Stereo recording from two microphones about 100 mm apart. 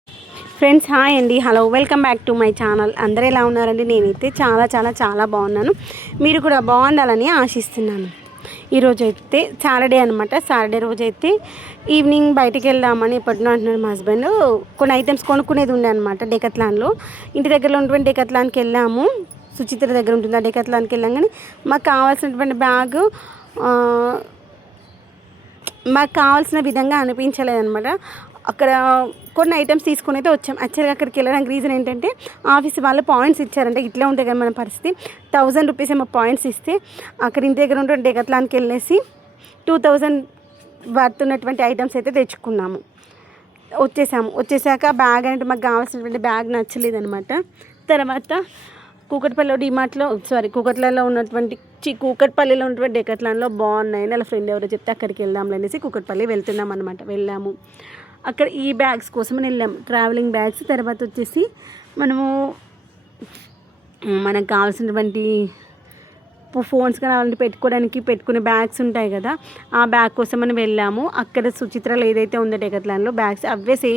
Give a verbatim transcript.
Friends hi అండి, hello, welcome back to my channel. అందరూ ఎలా ఉన్నారండి? నేనైతే చాలా చాలా చాలా బాగున్నాను. మీరు కూడా బాగుండాలని ఆశిస్తున్నాను. ఈరోజు అయితే సాటర్డే అనమాట. సాటర్డే రోజు అయితే ఈవినింగ్ బయటికి వెళ్దామని ఎప్పటినో అంటున్నారు మా హస్బెండ్. కొన్ని ఐటమ్స్ కొనుక్కునేది ఉండే అనమాట డెకత్లాన్లో. ఇంటి దగ్గరలో ఉన్నటువంటి డెకత్లాన్కి వెళ్ళాము. సుచిత్ర దగ్గర ఉంటుంది ఆ డెకత్లాన్కి వెళ్ళాం. కానీ మాకు కావాల్సినటువంటి బ్యాగు మాకు కావాల్సిన విధంగా అనిపించలేదన్నమాట. అక్కడ కొన్ని ఐటమ్స్ తీసుకుని అయితే వచ్చాం. యాక్చువల్గా అక్కడికి వెళ్ళడానికి రీజన్ ఏంటంటే ఆఫీస్ వాళ్ళు పాయింట్స్ ఇచ్చారంటే ఇట్లా ఉంటాయి కదా మన పరిస్థితి. థౌజండ్ రూపీస్ ఏమో పాయింట్స్ ఇస్తే అక్కడ ఇంటి దగ్గర ఉంటే డెకత్లాన్కి వెళ్ళేసి టూ థౌజండ్ వర్త్ ఉన్నటువంటి ఐటమ్స్ అయితే తెచ్చుకున్నాము. వచ్చేసాము. వచ్చేసాక బ్యాగ్ అంటే మాకు కావాల్సినటువంటి బ్యాగ్ నచ్చలేదు అనమాట. తర్వాత కూకట్పల్లిలో డిమార్ట్లో సారీ కూకట్లలో ఉన్నటువంటి చి కూకట్పల్లిలో ఉన్నటువంటి డెకత్లాన్లో బాగున్నాయి. వాళ్ళ ఫ్రెండ్ ఎవరో చెప్తే అక్కడికి వెళ్దాంలే అనేసి కూకట్పల్లి వెళ్తున్నాం అనమాట. వెళ్ళాము. అక్కడ ఈ బ్యాగ్స్ కోసం వెళ్ళాము, ట్రావెలింగ్ బ్యాగ్స్. తర్వాత వచ్చేసి మనము మనకు కావాల్సినటువంటి ఫోన్స్ కావాలంటే పెట్టుకోవడానికి పెట్టుకునే బ్యాగ్స్ ఉంటాయి కదా, ఆ బ్యాగ్ కోసం మనం వెళ్ళాము. అక్కడ సుచిత్రలో ఏదైతే ఉందో డెకత్లాన్లో బ్యాగ్స్ అవే సేమ్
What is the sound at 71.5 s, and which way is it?
Speech, 25° right (ahead or behind).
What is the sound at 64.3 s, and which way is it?
A woman's voice, 20° right (ahead or behind).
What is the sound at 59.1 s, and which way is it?
A woman's voice, 50° right (ahead or behind).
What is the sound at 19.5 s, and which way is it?
A woman's voice, 20° right (ahead or behind).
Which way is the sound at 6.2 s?
25° right (ahead or behind).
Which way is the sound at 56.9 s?
Centre (ahead or behind).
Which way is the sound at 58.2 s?
15° right (ahead or behind).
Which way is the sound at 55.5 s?
25° right (ahead or behind).